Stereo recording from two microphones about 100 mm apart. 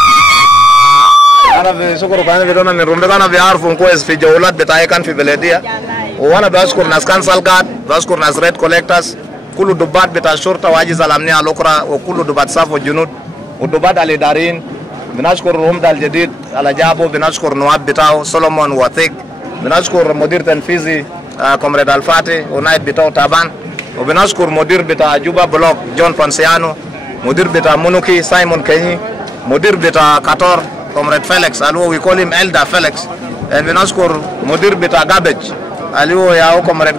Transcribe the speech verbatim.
أنا في سكر كان في دونا نرند أنا بيعرفون كويس في جولات بتاعي كان في بلدية وأنا بشكر ناس كان سالقات بشكر ناس ريد كولكترز كل دبات بتاع الشرطة وأجهزة الأمنية الأخرى وكل دبات صف والجنود ودبات الإداريين بنشكر الرمدة الجديد على جابه بنشكر نواب بتاعه سولومون وثيق بنشكر مدير تنفيذي كومريد الفاتي ونائب بتاعه طبعا وبنشكر مدير بتاع جوبا بلوك جون بونسيانو مدير بتاع مونوكي سايمون كيني مدير بتاع كاتور كومريد فيليكس اللي هو وي كول هيم إلدا فيليكس بنشكر مدير بتاع جابج اللي هو ياهو كومريد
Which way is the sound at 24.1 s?
Centre (ahead or behind).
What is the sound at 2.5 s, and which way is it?
A man's voice, 20° left (ahead or behind).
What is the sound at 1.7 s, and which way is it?
A man's voice, 55° left (ahead or behind).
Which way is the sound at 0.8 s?
Centre (ahead or behind).